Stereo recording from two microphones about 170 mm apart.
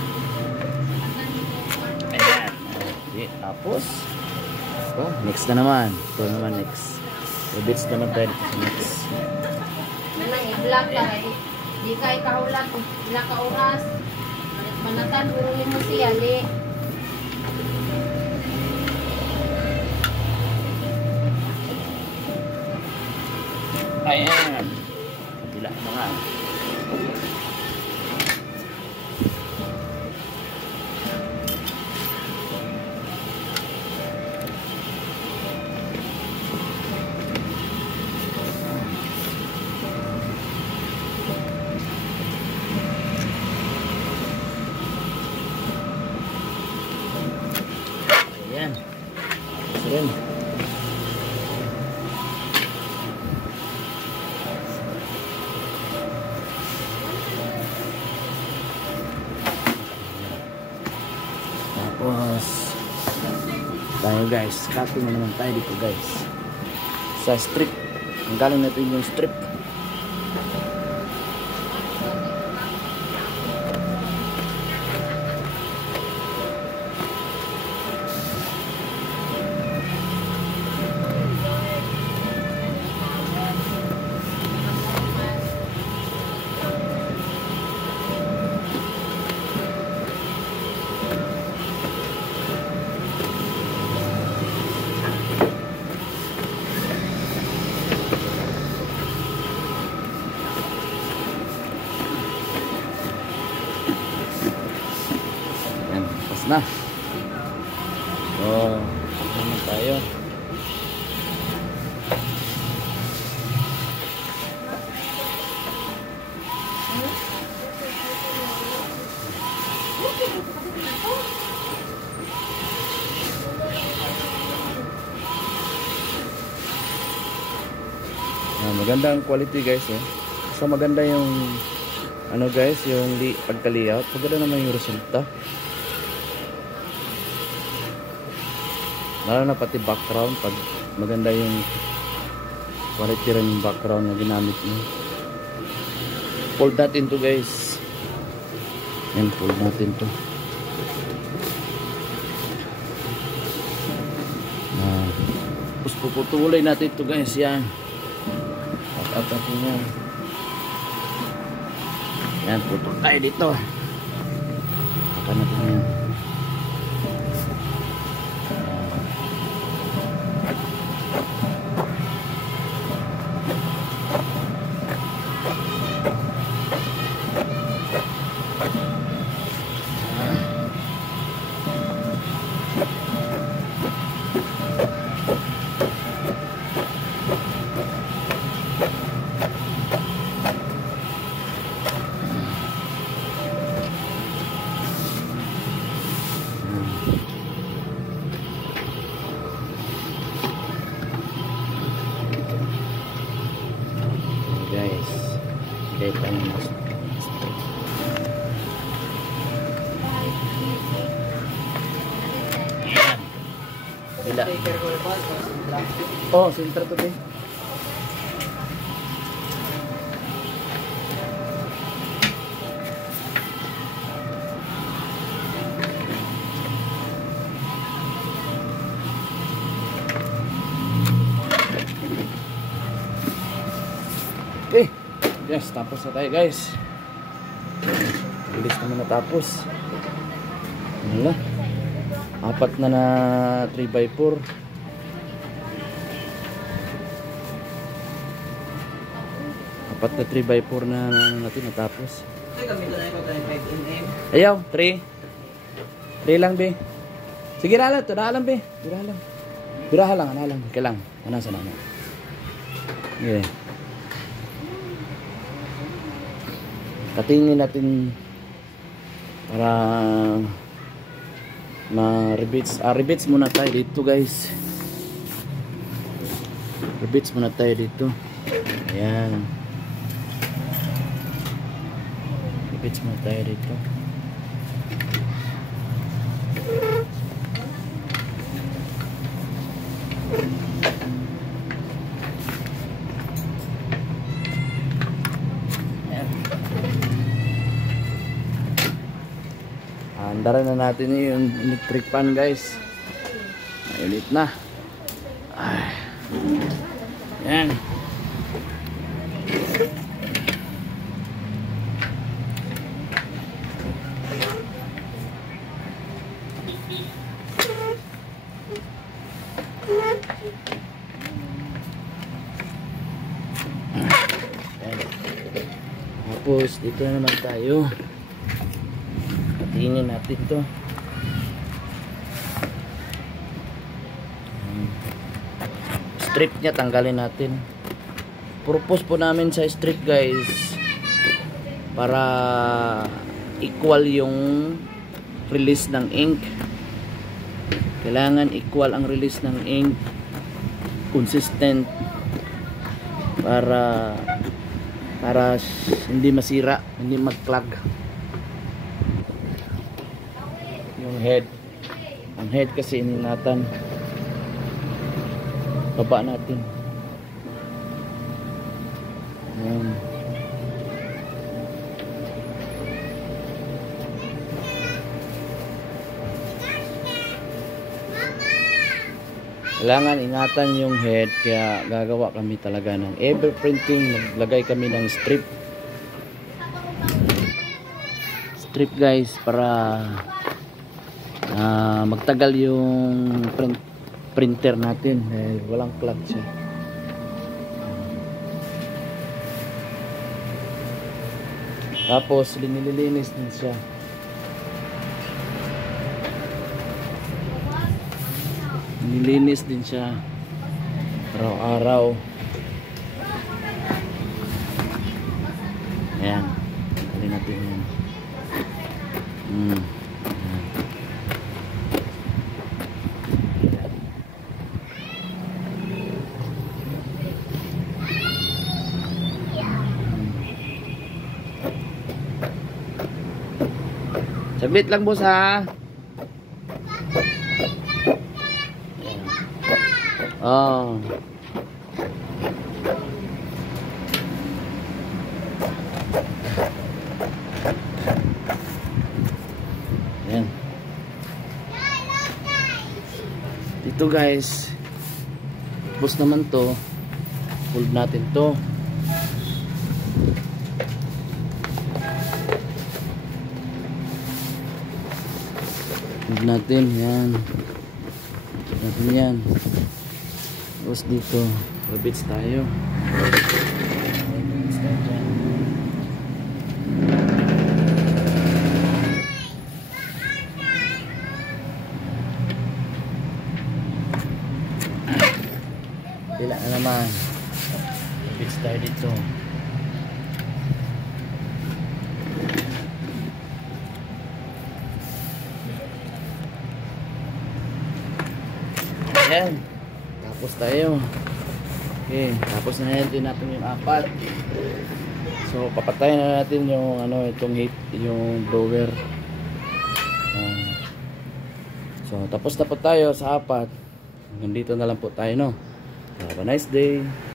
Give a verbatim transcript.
Ayan. Okay, tapos oh, next na naman. Ito naman next. Rebits naman tayo sa next. Nalang i-block ka eh. Di ka ikahulat kung ilang ka oras. Manatan, uruhin mo siya, li. Ayan. Kabila mga. Ayan. Ayan. Tapos tayo guys, cutting na naman tayo dito guys sa strip. Ang galing natin yung strip. Na. So, naman tayo. Ah, magandang quality guys eh. So maganda yung ano guys, yung pagka-layout, maganda naman yung resulta. Lalo na pati background, pag maganda yung quality rin yung background na ginamit mo. Fold natin to guys. Yan, fold natin to. Ah, tapos puputulay natin to guys. Yan. At at at yan. Yan, putol tayo dito. Takan natin yan. Okay, tayo mas straight. Ayan. Bila. Oh, center to din. Okay. Yes, tapos na tayo guys. Bilis naman natapos. Wala. Apat na na three by four. Apat na three by four na ano natin natapos. Ayaw, three. three lang be. Sige na lang, tura lang be. Tura lang. Tura lang, ana lang. Kailang. Ana sa nama. Okay. Katingin natin para ma-rebits. Ah, rebits muna tayo dito guys. Rebits muna tayo dito. Ayan. Rebits muna tayo dito. Andaran na natin yung electric fan guys. Ayunit na. Ay. Yan. Tapos dito na naman tayo. Patingin natin to. Strip niya tanggalin natin. Purpose po namin sa strip guys para equal yung release ng ink. Kailangan equal ang release ng ink, consistent, para para hindi masira, hindi mag-clog yung head. Ang head kasi ininatan. Baba natin. Ayan. Kailangan ingatan yung head, kaya gagawa kami talaga ng ever printing. Maglagay kami ng strip strip guys para uh, magtagal yung print, printer natin dahil walang clog siya. Tapos linilinis din siya. Nilinis din siya araw-araw. Ayan, tanggalin natin yan. Hmm. Saglit lang boss ha. Oh. Yan. Dito guys. Tapos naman to. Fold natin to. Fold natin. Yan. Fold natin yan. Tapos dito, rebits tayo. Rebits tayo dyan. Pila na naman. Rebits tayo dito. Ayan. Tapos tayo. Okay, tapos na natin natin yung apat. So papatayin na natin yung ano itong heat, yung blower. Um, so tapos na po tayo sa apat. Nandito na lang po tayo, no. Have a nice day.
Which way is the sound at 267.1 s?
15° right (ahead or behind).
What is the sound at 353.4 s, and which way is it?
Speech, 5° left (ahead or behind).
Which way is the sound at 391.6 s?
5° left (ahead or behind).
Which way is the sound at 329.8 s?
5° left (ahead or behind).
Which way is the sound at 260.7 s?
Centre (ahead or behind).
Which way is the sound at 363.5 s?
10° right (ahead or behind).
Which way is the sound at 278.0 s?
10° right (ahead or behind).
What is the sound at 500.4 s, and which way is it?
Speech, 10° right (ahead or behind).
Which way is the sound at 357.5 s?
15° right (ahead or behind).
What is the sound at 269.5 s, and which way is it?
Mantra, 5° left (ahead or behind).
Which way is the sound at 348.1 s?
5° left (ahead or behind).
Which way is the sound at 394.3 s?
5° right (ahead or behind).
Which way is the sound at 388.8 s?
Centre (ahead or behind).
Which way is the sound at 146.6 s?
Centre (ahead or behind).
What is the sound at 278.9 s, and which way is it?
A man's voice, centre (ahead or behind).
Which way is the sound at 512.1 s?
5° left (ahead or behind).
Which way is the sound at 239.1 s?
10° left (ahead or behind).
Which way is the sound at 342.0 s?
5° left (ahead or behind).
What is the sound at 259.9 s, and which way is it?
Speech, 20° left (ahead or behind).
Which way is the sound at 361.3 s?
5° right (ahead or behind).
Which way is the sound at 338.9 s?
Centre (ahead or behind).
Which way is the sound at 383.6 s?
Centre (ahead or behind).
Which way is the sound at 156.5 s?
Centre (ahead or behind).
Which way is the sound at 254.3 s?
10° left (ahead or behind).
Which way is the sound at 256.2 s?
10° left (ahead or behind).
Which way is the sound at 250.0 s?
5° left (ahead or behind).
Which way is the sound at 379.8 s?
10° right (ahead or behind).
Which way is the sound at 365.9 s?
Centre (ahead or behind).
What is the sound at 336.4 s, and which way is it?
Speech, centre (ahead or behind).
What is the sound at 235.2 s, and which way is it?
Vehicle, centre (ahead or behind).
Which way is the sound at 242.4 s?
10° right (ahead or behind).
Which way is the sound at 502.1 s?
10° right (ahead or behind).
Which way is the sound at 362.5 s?
Centre (ahead or behind).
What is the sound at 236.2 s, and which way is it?
Speech, 5° right (ahead or behind).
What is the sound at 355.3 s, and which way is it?
Speech, 5° left (ahead or behind).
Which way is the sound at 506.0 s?
Centre (ahead or behind).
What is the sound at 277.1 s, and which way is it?
Speech, 25° right (ahead or behind).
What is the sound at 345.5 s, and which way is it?
Speech, 5° left (ahead or behind).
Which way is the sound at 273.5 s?
25° right (ahead or behind).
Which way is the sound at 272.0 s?
5° left (ahead or behind).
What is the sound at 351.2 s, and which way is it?
Speech, 10° left (ahead or behind).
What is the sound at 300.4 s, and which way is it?
Speech, 20° left (ahead or behind).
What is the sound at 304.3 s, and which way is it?
Speech, 5° left (ahead or behind).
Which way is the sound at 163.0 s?
20° right (ahead or behind).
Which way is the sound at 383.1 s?
15° right (ahead or behind).